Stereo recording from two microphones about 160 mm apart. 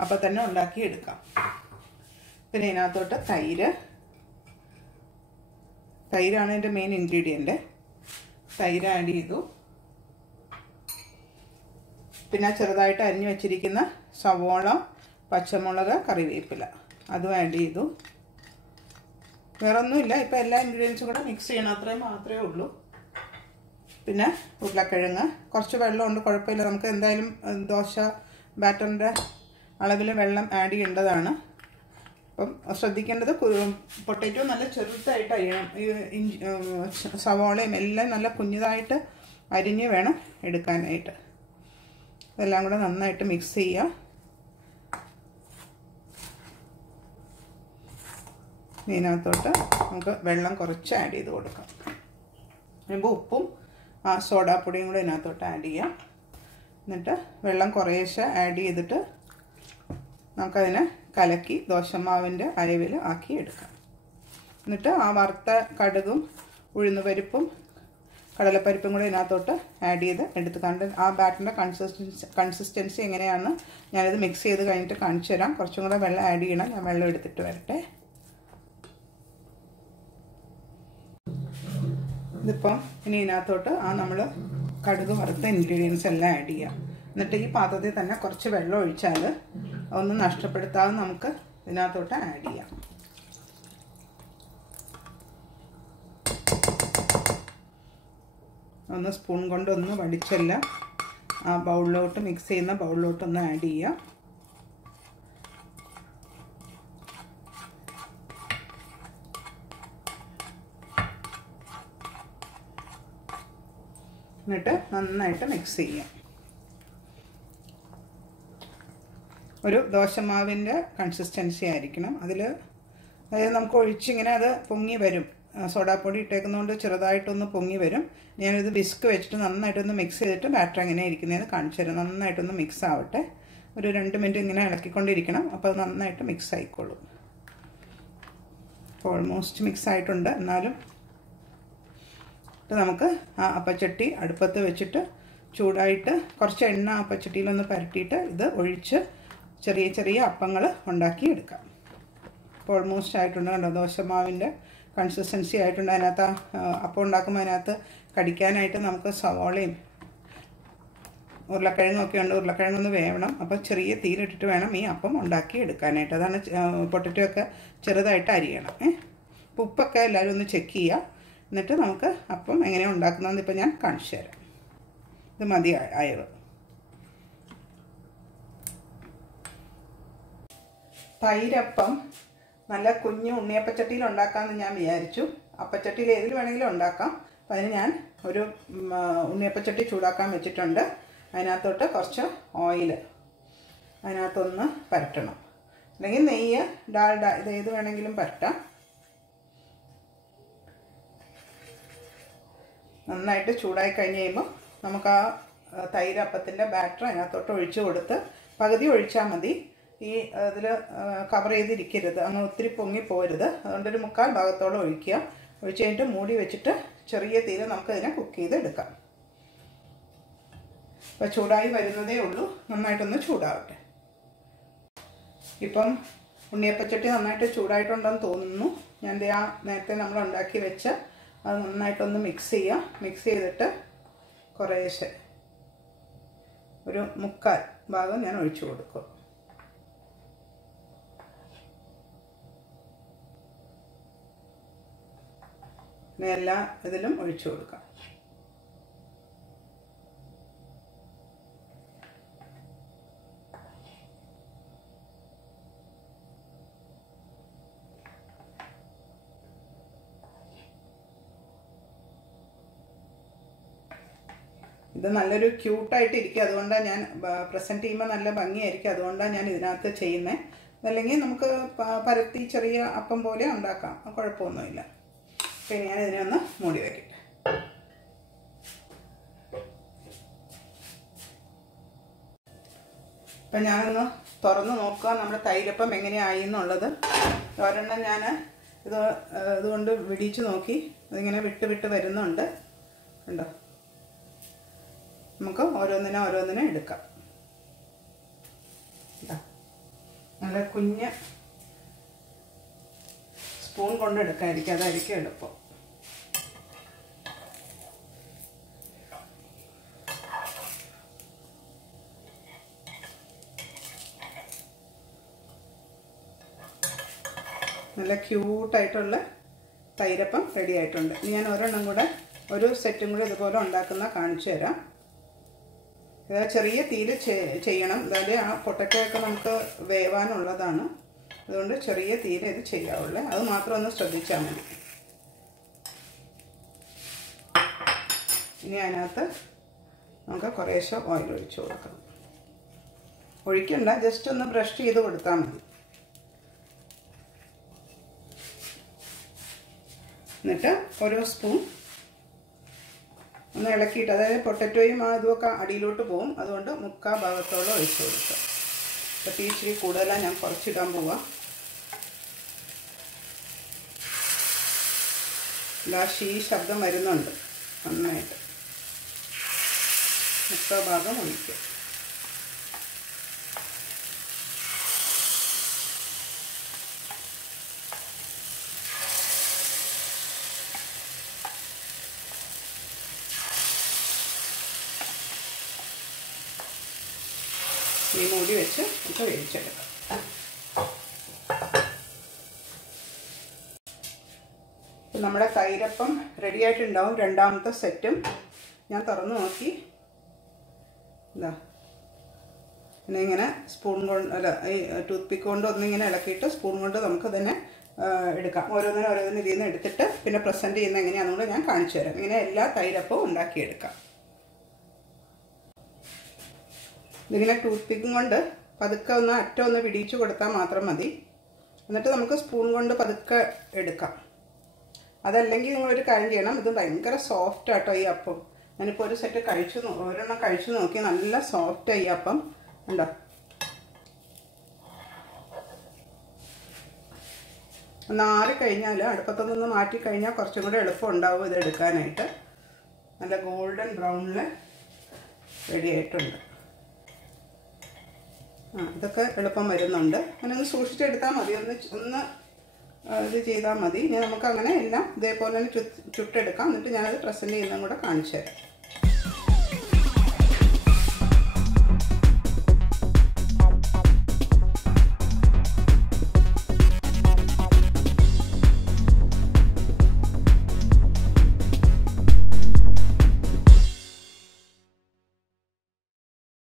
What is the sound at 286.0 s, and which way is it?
Speech, 25° left (ahead or behind).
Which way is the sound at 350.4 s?
50° left (ahead or behind).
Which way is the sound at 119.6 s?
45° left (ahead or behind).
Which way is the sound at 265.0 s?
35° left (ahead or behind).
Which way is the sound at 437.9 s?
20° left (ahead or behind).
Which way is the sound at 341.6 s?
25° left (ahead or behind).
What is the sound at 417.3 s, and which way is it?
A woman's voice, 35° left (ahead or behind).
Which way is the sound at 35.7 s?
65° left (ahead or behind).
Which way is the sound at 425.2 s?
35° left (ahead or behind).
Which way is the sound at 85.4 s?
45° left (ahead or behind).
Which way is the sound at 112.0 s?
5° right (ahead or behind).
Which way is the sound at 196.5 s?
25° left (ahead or behind).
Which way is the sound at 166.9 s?
45° left (ahead or behind).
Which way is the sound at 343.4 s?
30° left (ahead or behind).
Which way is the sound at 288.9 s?
20° left (ahead or behind).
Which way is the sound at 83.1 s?
40° left (ahead or behind).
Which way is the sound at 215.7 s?
30° left (ahead or behind).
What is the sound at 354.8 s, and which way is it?
Speech, 35° left (ahead or behind).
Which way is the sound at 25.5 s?
35° left (ahead or behind).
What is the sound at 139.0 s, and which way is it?
Speech, 40° left (ahead or behind).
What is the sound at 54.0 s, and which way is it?
Speech, 40° left (ahead or behind).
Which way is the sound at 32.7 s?
30° left (ahead or behind).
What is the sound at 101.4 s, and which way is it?
Speech, 40° left (ahead or behind).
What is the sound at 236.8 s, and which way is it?
Speech, 30° left (ahead or behind).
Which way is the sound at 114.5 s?
25° left (ahead or behind).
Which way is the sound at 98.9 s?
40° left (ahead or behind).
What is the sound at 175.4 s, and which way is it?
Speech, 55° left (ahead or behind).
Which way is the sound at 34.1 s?
50° left (ahead or behind).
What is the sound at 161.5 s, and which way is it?
Speech, 40° left (ahead or behind).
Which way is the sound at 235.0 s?
30° left (ahead or behind).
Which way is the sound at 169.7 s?
45° left (ahead or behind).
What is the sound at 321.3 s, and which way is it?
Speech, 35° left (ahead or behind).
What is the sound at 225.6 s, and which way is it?
Speech, 50° left (ahead or behind).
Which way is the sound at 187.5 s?
30° left (ahead or behind).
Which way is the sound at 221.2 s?
35° left (ahead or behind).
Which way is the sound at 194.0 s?
30° left (ahead or behind).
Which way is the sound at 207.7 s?
30° left (ahead or behind).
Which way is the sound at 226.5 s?
40° left (ahead or behind).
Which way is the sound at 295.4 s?
30° left (ahead or behind).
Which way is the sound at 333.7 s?
35° left (ahead or behind).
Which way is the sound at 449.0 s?
30° left (ahead or behind).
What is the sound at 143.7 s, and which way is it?
Speech, 45° left (ahead or behind).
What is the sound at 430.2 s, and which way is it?
A woman's voice, 20° left (ahead or behind).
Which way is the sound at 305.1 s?
15° left (ahead or behind).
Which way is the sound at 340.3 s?
35° left (ahead or behind).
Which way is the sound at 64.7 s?
35° left (ahead or behind).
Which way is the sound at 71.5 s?
35° left (ahead or behind).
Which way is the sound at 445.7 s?
30° left (ahead or behind).